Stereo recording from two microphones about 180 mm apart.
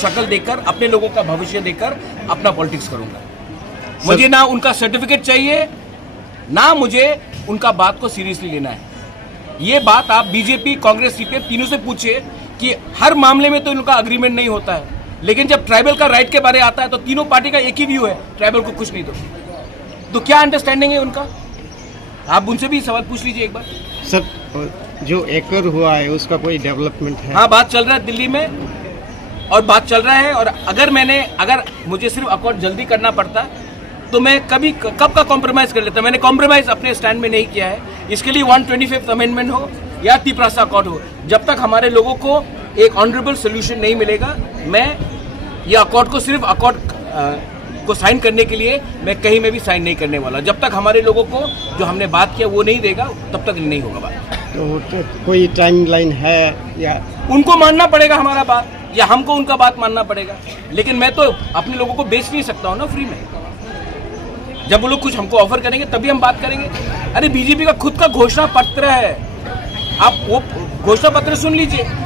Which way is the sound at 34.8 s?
25° right (ahead or behind).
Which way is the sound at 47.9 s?
20° right (ahead or behind).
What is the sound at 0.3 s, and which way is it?
A man's voice, 90° right.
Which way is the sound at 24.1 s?
50° right (ahead or behind).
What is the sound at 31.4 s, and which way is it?
A man's voice, 25° right (ahead or behind).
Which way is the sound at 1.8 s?
25° right (ahead or behind).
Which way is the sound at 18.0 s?
25° right (ahead or behind).